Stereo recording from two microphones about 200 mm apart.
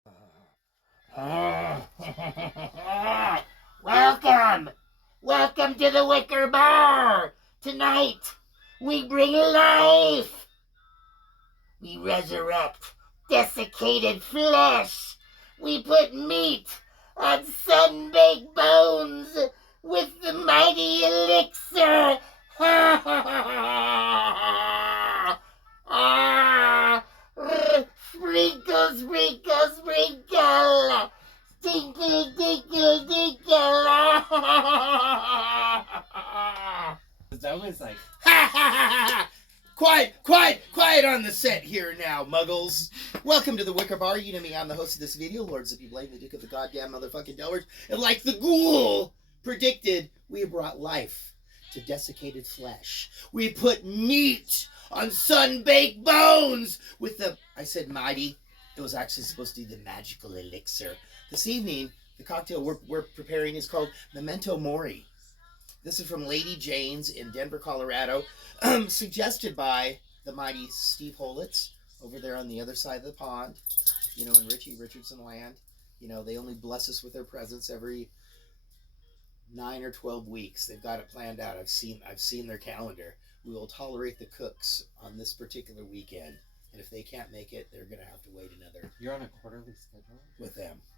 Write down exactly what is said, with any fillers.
Welcome! Welcome to the Wicker Bar! Tonight, we bring life! We resurrect desiccated flesh! We put meat on sun-baked bones with the mighty elixir! Ah! Sprinkle, sprinkle, sprinkle! Tinkle, tinkle, tinkle! It's always like, ha ha ha ha! Quiet, quiet, quiet on the set here now, muggles. Welcome to the Wicker Bar. You know me, I'm the host of this video, Lord Zippy Blame, the Duke of the goddamn motherfucking Delwich. And like the ghoul predicted, we have brought life to desiccated flesh. We put meat on sun-baked bones with the, I said mighty, it was actually supposed to be the magical elixir. This evening, the cocktail we're, we're preparing is called Memento Mori. This is from Lady Jane's in Denver, Colorado, um, suggested by the mighty Steve Holitz over there on the other side of the pond, you know, in Richie Richardson land. You know, they only bless us with their presence every nine or twelve weeks. They've got it planned out. I've seen, I've seen their calendar. We will tolerate the cooks on this particular weekend. And if they can't make it, they're going to have to wait another... You're on a quarterly schedule? With them.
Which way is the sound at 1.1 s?
Centre (ahead or behind).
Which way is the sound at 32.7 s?
10° right (ahead or behind).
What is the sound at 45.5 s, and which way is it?
Speech, 5° right (ahead or behind).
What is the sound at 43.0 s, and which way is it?
Speech, centre (ahead or behind).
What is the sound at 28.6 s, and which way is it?
Child singing, 5° left (ahead or behind).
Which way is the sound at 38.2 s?
Centre (ahead or behind).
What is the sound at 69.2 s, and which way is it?
Speech, centre (ahead or behind).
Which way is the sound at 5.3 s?
10° right (ahead or behind).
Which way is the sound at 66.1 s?
Centre (ahead or behind).